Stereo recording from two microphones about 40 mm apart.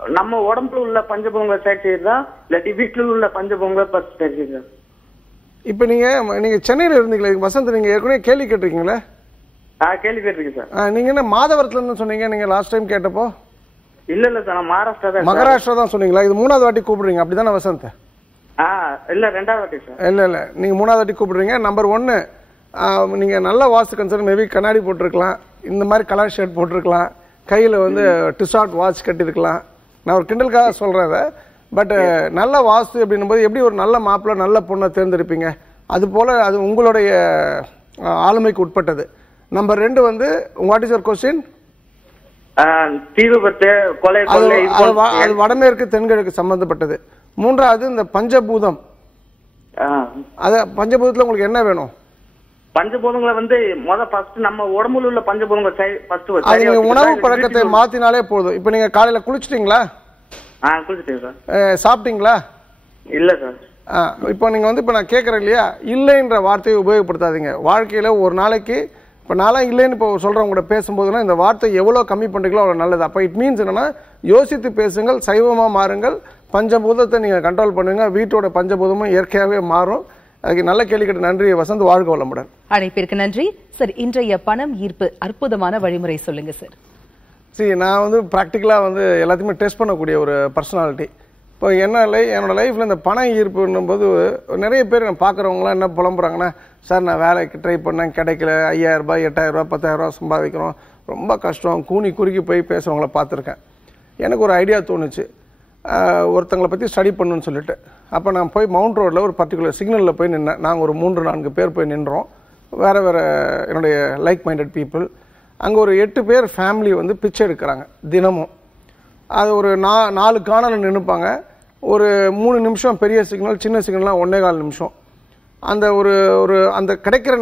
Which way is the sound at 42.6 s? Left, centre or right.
Left.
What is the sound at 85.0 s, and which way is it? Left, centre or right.
Speech, left.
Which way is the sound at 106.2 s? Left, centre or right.
Left.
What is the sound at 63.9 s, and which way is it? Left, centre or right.
Speech, left.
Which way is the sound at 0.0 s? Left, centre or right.
Left.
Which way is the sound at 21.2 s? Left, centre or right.
Left.